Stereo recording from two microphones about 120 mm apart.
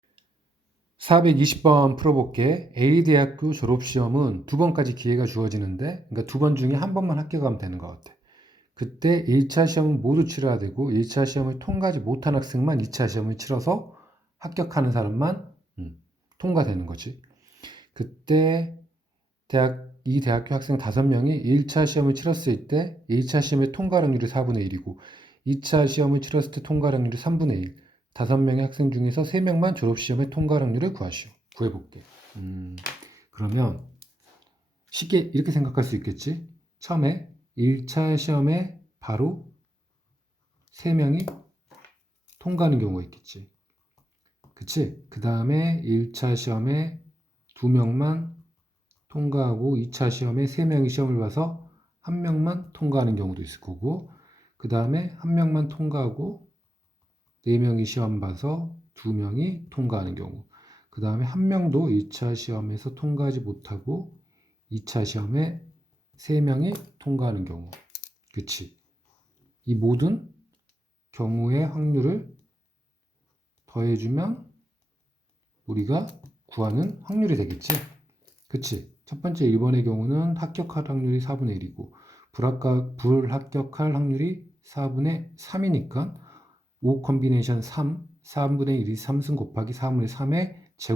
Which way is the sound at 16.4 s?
35° right (ahead or behind).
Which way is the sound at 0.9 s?
45° right (ahead or behind).